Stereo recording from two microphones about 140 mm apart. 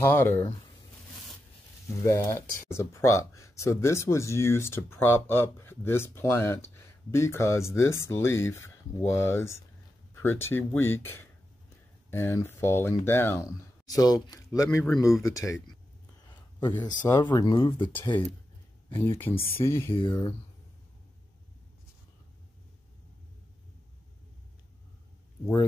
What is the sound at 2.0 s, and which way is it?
Speech, 20° left (ahead or behind).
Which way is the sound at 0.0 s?
15° left (ahead or behind).